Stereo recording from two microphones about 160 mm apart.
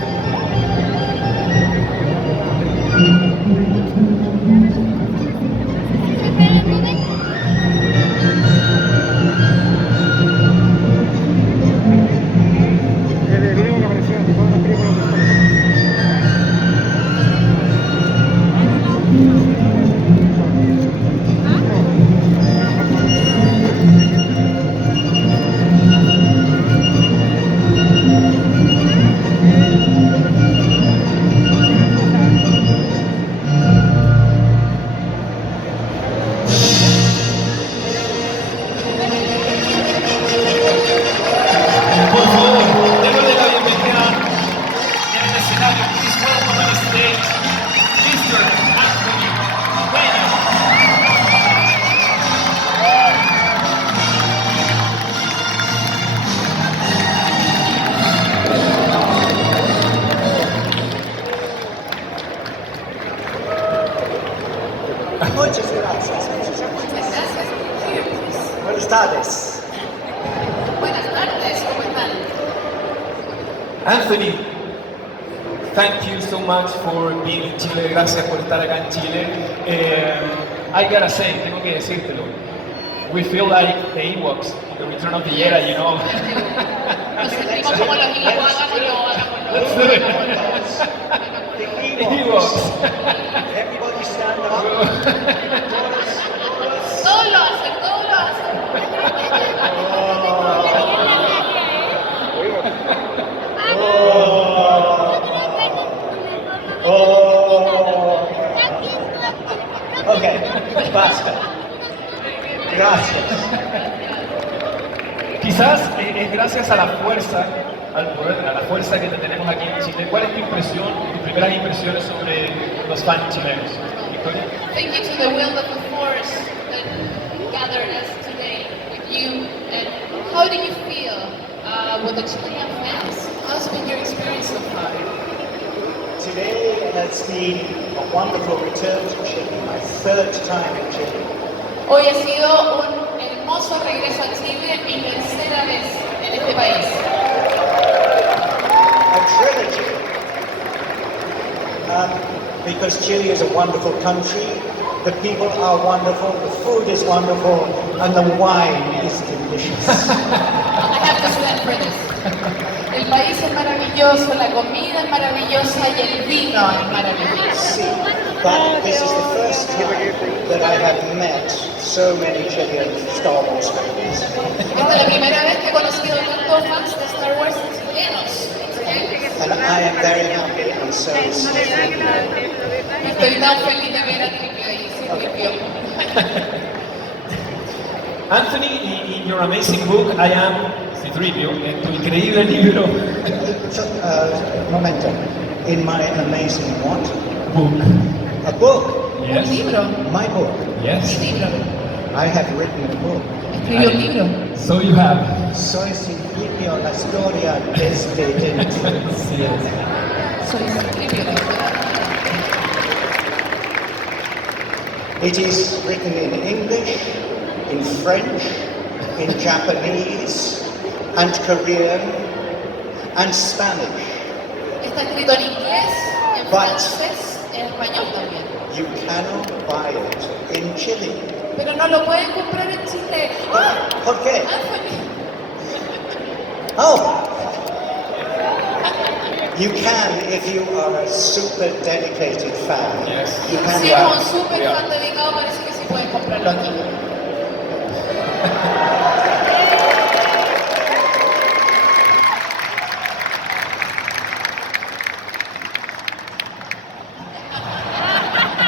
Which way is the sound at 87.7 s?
55° right (ahead or behind).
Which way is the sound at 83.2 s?
55° right (ahead or behind).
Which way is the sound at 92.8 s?
50° right (ahead or behind).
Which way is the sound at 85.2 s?
55° right (ahead or behind).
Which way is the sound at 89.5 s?
55° right (ahead or behind).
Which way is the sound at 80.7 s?
55° right (ahead or behind).